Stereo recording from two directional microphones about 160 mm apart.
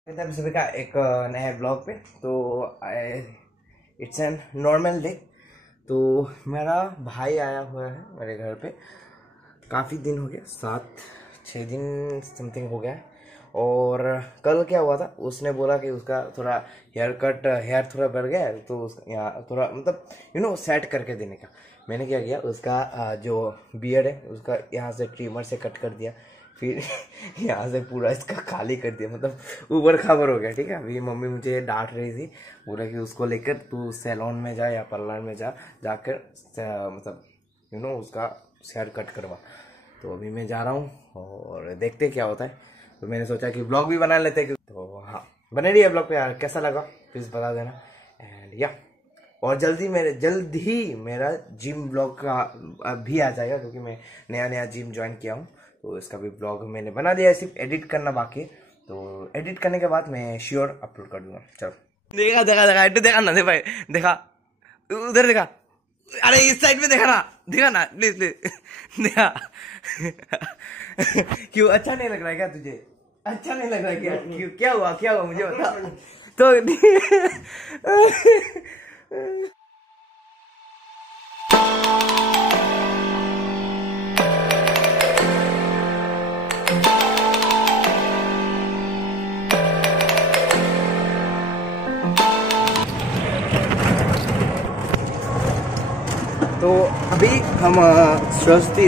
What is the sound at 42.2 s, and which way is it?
Speech, 20° left (ahead or behind).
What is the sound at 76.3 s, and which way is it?
Speech, 10° left (ahead or behind).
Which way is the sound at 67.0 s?
20° left (ahead or behind).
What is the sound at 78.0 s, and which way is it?
A man's voice, 50° left (ahead or behind).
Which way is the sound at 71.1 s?
80° left.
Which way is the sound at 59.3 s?
15° left (ahead or behind).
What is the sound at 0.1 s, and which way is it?
Speech, 15° left (ahead or behind).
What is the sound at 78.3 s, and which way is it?
A man's voice, 30° left (ahead or behind).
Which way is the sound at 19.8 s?
15° left (ahead or behind).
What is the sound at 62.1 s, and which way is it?
A man's voice, 50° left (ahead or behind).